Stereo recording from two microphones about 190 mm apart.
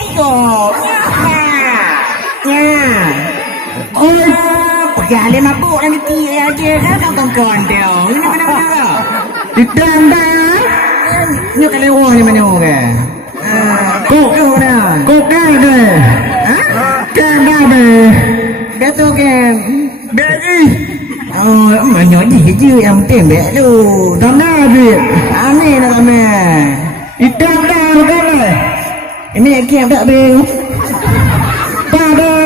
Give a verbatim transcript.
Galing na po ang tiya dyan ang kondel. Ini mana mana? Ditanda. Ni kalewo ni mana oke? Kok mana? Kok kade? Hah? Kade. Betul kan? Betul. Oh, mana ni hiji yang tembak tu. Dana bi. Ani nama. Ditanda kan? Ini kiam tak bi?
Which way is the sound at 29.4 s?
55° right (ahead or behind).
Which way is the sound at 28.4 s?
50° right (ahead or behind).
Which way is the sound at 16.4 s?
55° right (ahead or behind).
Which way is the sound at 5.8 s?
55° right (ahead or behind).